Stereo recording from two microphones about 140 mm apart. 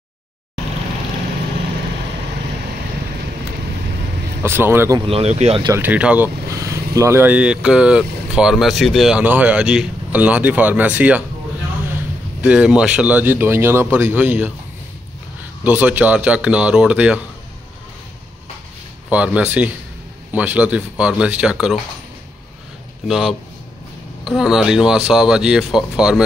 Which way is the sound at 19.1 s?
10° right (ahead or behind).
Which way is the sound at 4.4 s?
15° right (ahead or behind).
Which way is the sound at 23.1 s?
Centre (ahead or behind).